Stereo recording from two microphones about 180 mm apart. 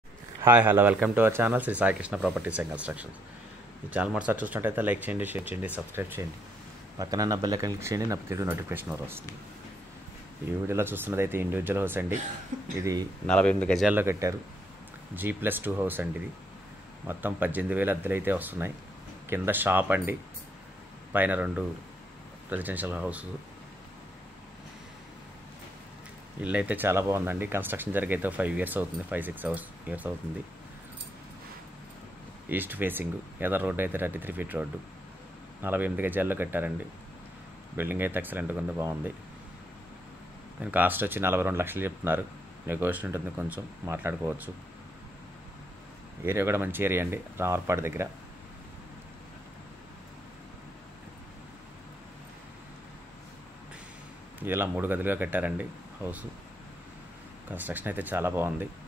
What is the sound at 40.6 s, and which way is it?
Speech, 10° right (ahead or behind).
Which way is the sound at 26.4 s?
10° right (ahead or behind).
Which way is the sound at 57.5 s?
10° right (ahead or behind).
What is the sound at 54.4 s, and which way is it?
Speech, 10° right (ahead or behind).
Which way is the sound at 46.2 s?
15° right (ahead or behind).